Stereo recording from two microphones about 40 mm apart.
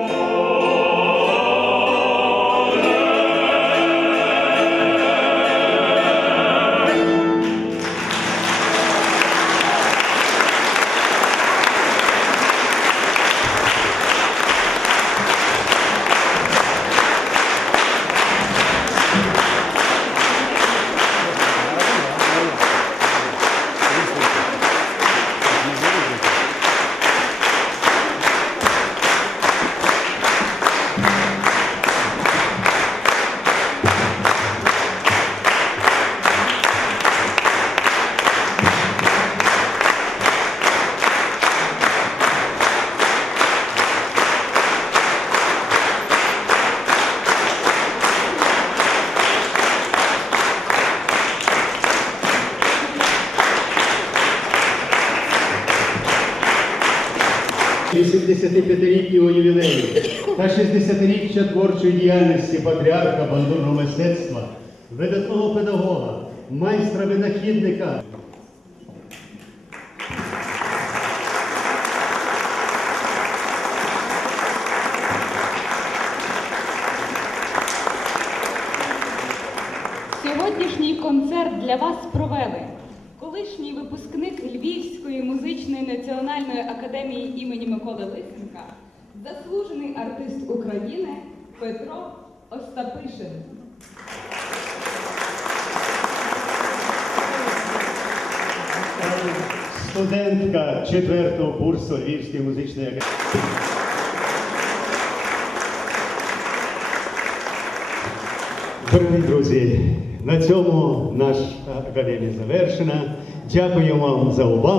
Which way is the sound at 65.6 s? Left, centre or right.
Centre.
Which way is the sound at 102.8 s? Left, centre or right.
Centre.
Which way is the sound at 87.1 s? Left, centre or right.
Left.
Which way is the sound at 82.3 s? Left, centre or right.
Left.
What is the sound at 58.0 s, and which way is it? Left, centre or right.
A man's voice, centre.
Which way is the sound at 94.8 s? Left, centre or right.
Centre.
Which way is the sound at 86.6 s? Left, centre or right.
Centre.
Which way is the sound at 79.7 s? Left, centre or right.
Centre.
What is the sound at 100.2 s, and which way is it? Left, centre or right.
A man's voice, centre.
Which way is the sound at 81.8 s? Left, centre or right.
Left.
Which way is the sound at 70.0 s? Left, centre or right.
Centre.